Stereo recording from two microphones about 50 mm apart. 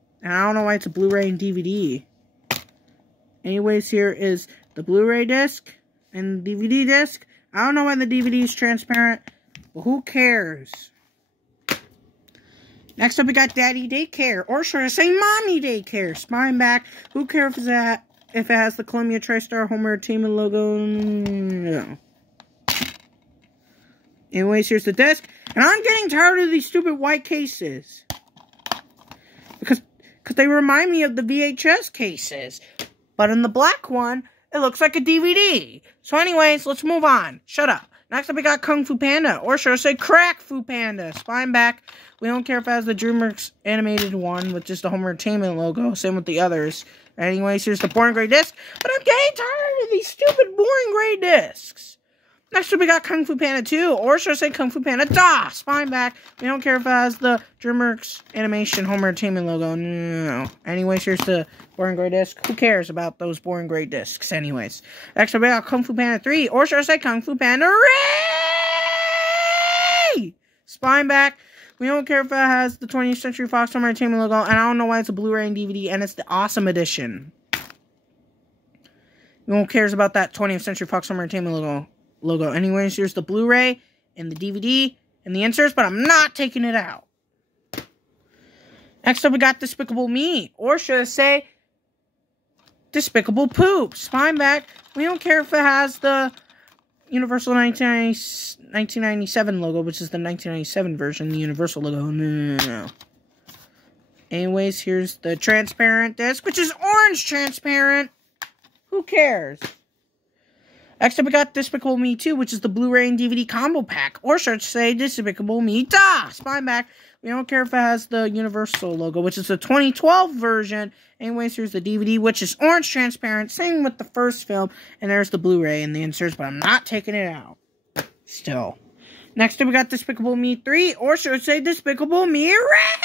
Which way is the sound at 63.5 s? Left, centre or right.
Right.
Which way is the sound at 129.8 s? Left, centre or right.
Right.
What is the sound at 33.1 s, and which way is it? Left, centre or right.
Speech, right.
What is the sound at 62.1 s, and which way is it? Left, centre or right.
Speech, left.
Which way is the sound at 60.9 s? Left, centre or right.
Centre.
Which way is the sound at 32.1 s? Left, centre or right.
Centre.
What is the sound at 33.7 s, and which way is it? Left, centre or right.
Speech, right.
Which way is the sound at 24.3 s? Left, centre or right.
Right.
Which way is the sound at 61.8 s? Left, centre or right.
Left.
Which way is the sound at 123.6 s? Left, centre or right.
Right.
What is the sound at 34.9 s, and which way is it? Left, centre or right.
A woman's voice, right.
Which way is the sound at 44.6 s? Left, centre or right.
Centre.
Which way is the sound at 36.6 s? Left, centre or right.
Centre.